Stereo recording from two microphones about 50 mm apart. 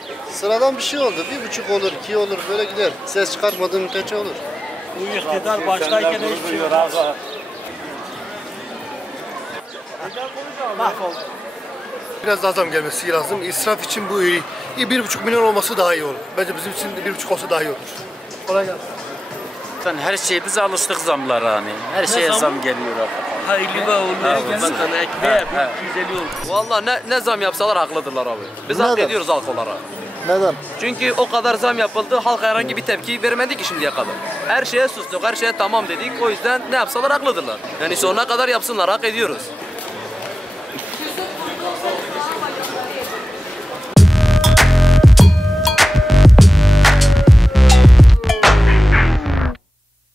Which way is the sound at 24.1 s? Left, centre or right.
Centre.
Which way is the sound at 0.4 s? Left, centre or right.
Centre.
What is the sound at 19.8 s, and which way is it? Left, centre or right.
Speech, centre.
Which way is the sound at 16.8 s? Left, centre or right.
Centre.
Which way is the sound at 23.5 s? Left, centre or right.
Left.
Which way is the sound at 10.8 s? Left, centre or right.
Centre.